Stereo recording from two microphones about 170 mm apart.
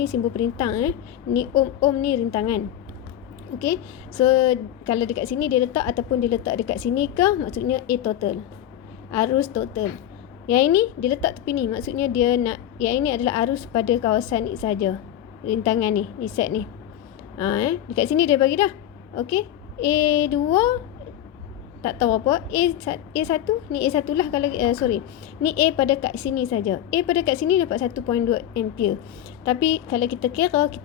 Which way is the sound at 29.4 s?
20° left (ahead or behind).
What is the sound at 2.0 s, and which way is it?
A woman's voice, 25° left (ahead or behind).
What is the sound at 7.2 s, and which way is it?
A woman's voice, 20° left (ahead or behind).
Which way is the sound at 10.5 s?
20° left (ahead or behind).